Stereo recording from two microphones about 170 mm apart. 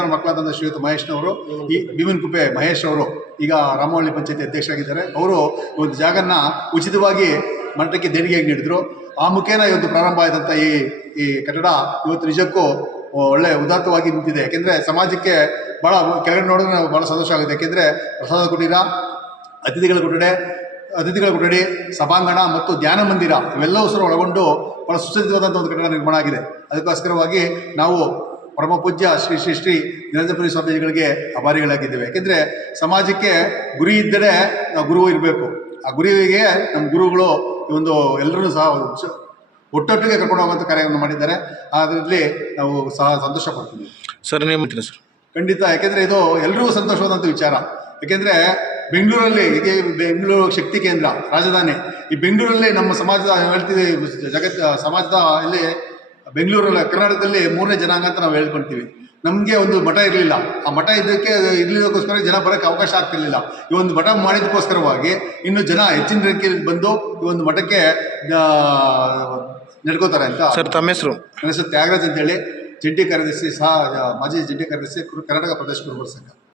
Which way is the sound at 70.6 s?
Centre (ahead or behind).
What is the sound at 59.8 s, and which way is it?
A man's voice, 15° left (ahead or behind).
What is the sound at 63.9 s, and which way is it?
A man's voice, 15° left (ahead or behind).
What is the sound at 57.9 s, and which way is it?
A man's voice, 20° left (ahead or behind).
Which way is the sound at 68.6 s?
50° left (ahead or behind).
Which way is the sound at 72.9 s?
20° left (ahead or behind).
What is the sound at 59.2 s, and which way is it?
A man's voice, 55° left (ahead or behind).